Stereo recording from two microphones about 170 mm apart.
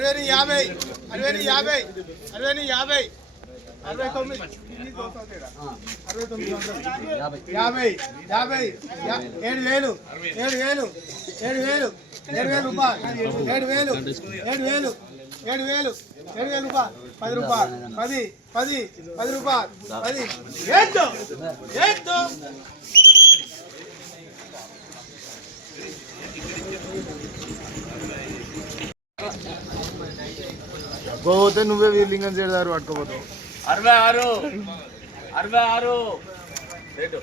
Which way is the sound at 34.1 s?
15° left (ahead or behind).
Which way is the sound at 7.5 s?
5° left (ahead or behind).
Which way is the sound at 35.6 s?
10° left (ahead or behind).